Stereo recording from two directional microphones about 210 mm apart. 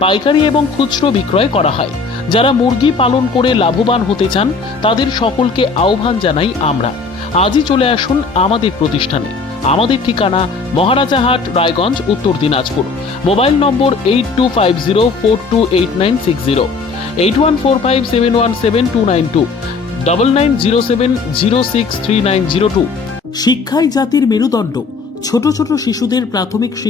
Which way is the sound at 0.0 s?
25° left (ahead or behind).